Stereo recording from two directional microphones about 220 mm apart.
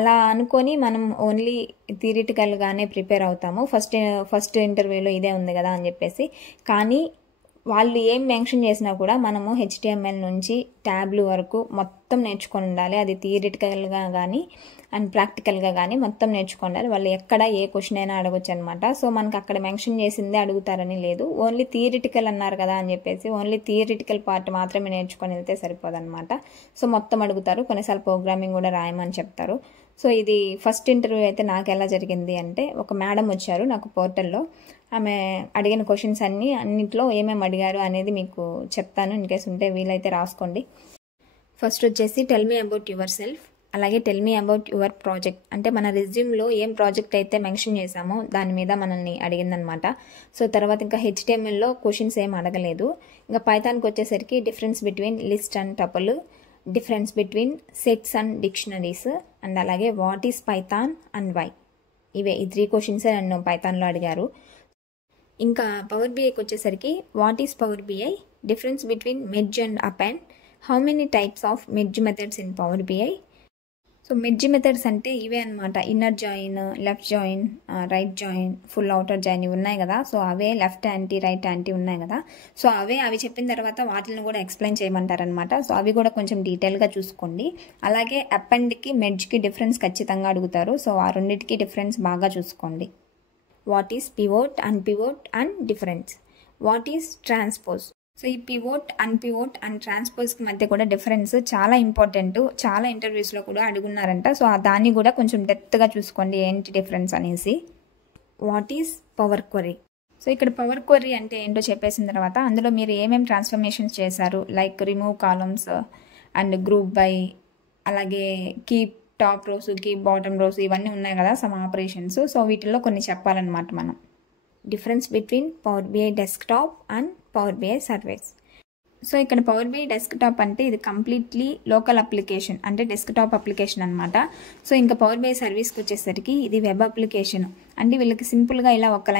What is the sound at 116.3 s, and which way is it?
A woman's voice, 50° left (ahead or behind).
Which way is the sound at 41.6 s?
45° left (ahead or behind).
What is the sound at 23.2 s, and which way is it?
Speech, 30° left (ahead or behind).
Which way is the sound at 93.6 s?
45° left (ahead or behind).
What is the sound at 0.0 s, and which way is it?
A woman's voice, 35° left (ahead or behind).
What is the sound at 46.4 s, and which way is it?
Speech, 40° left (ahead or behind).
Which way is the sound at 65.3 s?
45° left (ahead or behind).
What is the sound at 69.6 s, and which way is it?
A woman's voice, 45° left (ahead or behind).